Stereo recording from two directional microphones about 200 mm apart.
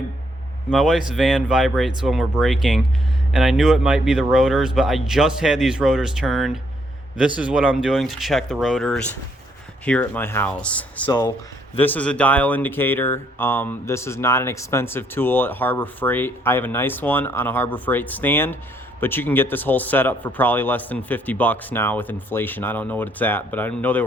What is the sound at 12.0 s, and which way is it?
Speech, 5° left (ahead or behind).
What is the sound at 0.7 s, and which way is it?
Speech, centre (ahead or behind).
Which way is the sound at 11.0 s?
20° left (ahead or behind).